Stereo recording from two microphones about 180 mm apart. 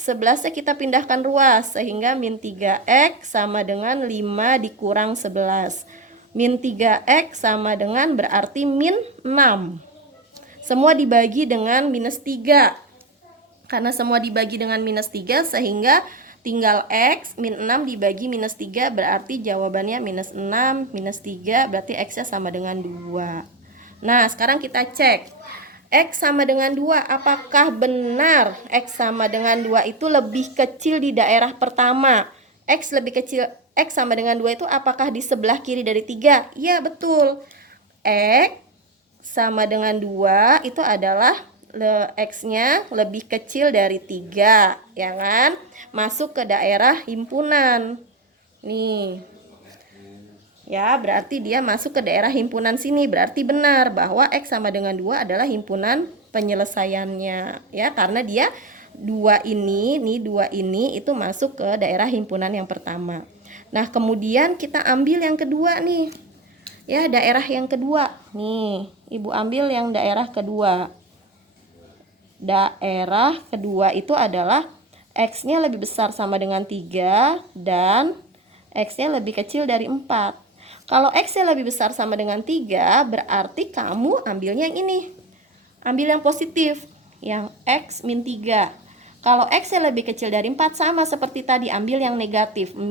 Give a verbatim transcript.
sebelas kita pindahkan ruas, sehingga min tiga X sama dengan lima dikurang sebelas. Min tiga X sama dengan berarti min enam. Semua dibagi dengan minus tiga. Karena semua dibagi dengan minus tiga, sehingga tinggal X, min enam dibagi minus tiga, berarti jawabannya minus enam, minus tiga, berarti X-nya sama dengan dua. Nah, sekarang kita cek. X sama dengan dua, apakah benar X sama dengan dua itu lebih kecil di daerah pertama? X lebih kecil, X sama dengan dua itu apakah di sebelah kiri dari tiga? Ya, betul. X sama dengan dua itu adalah X-nya lebih kecil dari tiga, ya kan? Masuk ke daerah himpunan. Nih. Ya, berarti dia masuk ke daerah himpunan sini. Berarti benar bahwa X sama dengan dua adalah himpunan penyelesaiannya. Ya, karena dia dua ini, nih dua ini itu masuk ke daerah himpunan yang pertama. Nah, kemudian kita ambil yang kedua nih. Ya, daerah yang kedua. Nih, Ibu ambil yang daerah kedua. Daerah kedua itu adalah X-nya lebih besar sama dengan tiga dan X-nya lebih kecil dari empat. Kalau X-nya lebih besar sama dengan tiga, berarti kamu ambilnya yang ini. Ambil yang positif, yang X min tiga. Kalau X-nya lebih kecil dari empat, sama seperti tadi, ambil yang negatif.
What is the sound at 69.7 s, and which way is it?
Speech, 30° right (ahead or behind).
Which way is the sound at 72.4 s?
30° right (ahead or behind).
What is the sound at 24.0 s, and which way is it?
A woman's voice, 45° right (ahead or behind).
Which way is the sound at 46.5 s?
50° right (ahead or behind).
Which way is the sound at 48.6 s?
65° right (ahead or behind).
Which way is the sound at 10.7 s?
45° right (ahead or behind).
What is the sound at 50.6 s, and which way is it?
A woman's voice, 45° right (ahead or behind).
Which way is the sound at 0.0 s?
45° right (ahead or behind).